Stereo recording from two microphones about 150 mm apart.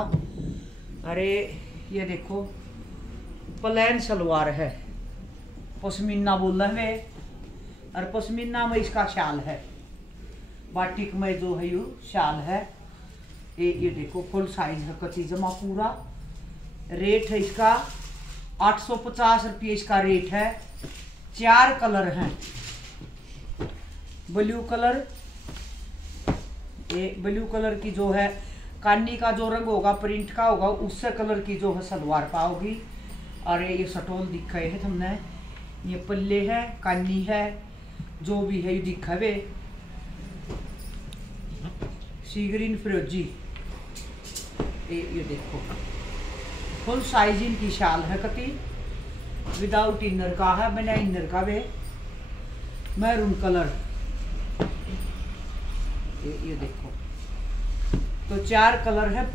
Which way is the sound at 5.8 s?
5° left (ahead or behind).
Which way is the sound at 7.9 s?
Centre (ahead or behind).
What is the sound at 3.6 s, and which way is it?
Speech, centre (ahead or behind).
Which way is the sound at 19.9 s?
Centre (ahead or behind).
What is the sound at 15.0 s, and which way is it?
Speech, 25° left (ahead or behind).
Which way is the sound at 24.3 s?
Centre (ahead or behind).